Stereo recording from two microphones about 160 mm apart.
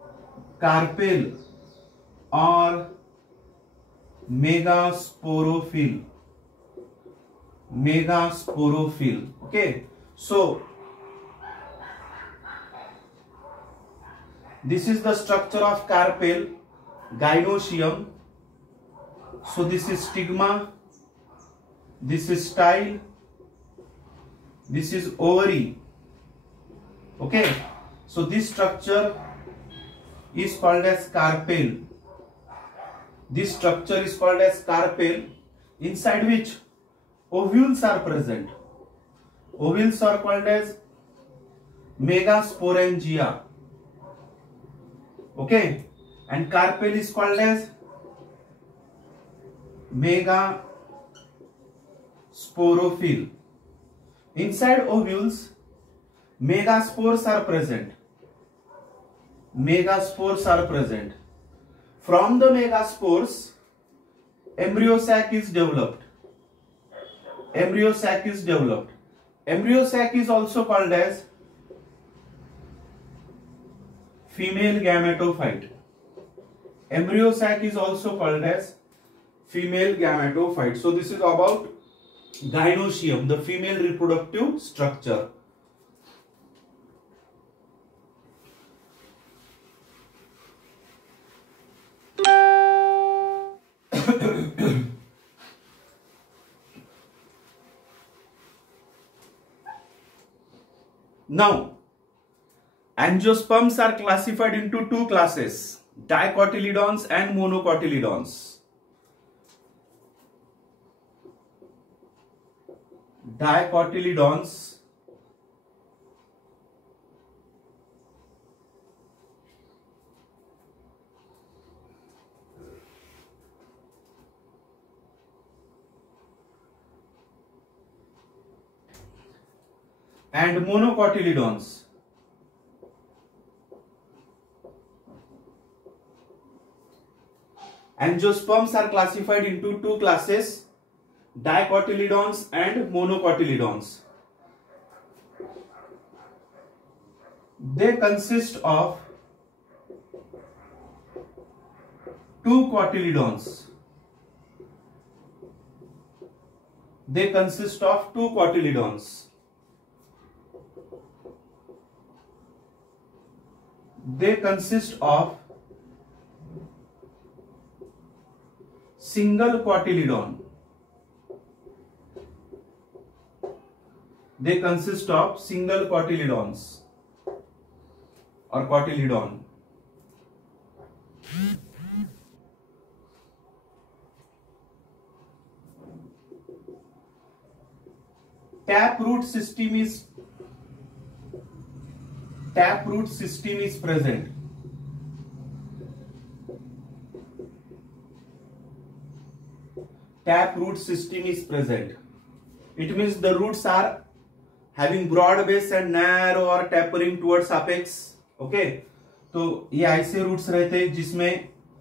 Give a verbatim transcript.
Carpel और megasporophyll, megasporophyll. Okay, so this is the structure of carpel, gynoecium. So this is stigma, this is style, this is ovary. Okay, so this structure is called as carpel. This structure is called as carpel, inside which ovules are present. Ovules are called as megasporangia. Okay, and carpel is called as megasporophyll. Inside ovules, megaspores are present. Megaspores are present. From the megaspores, embryo sac is developed. Embryo sac is developed. Embryo sac is also called as female gametophyte. Embryo sac is also called as female gametophyte. So this is about gynoecium, the female reproductive structure. Now, angiosperms are classified into two classes, dicotyledons and monocotyledons. Dicotyledons and monocotyledons. Angiosperms are classified into two classes, dicotyledons and monocotyledons. They consist of two cotyledons. They consist of two cotyledons. They consist of single cotyledon. They consist of single cotyledons or cotyledon. Taproot system is taproot system is present. Taproot system is present. It means the roots are having broad base and narrow or tapering towards apex. Okay, तो ये ऐसे roots रहते हैं जिसमें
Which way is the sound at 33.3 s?
25° left (ahead or behind).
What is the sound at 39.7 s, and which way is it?
Speech, 15° left (ahead or behind).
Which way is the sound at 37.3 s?
15° left (ahead or behind).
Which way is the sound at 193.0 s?
20° left (ahead or behind).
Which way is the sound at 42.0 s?
5° left (ahead or behind).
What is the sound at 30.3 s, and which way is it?
Speech, 20° left (ahead or behind).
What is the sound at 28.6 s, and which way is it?
Speech, 20° left (ahead or behind).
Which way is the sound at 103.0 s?
5° right (ahead or behind).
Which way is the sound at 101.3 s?
30° right (ahead or behind).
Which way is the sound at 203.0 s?
15° left (ahead or behind).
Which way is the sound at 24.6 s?
20° left (ahead or behind).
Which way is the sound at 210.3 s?
20° left (ahead or behind).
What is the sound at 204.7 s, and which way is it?
Speech, 20° left (ahead or behind).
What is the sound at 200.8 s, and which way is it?
Speech, 25° left (ahead or behind).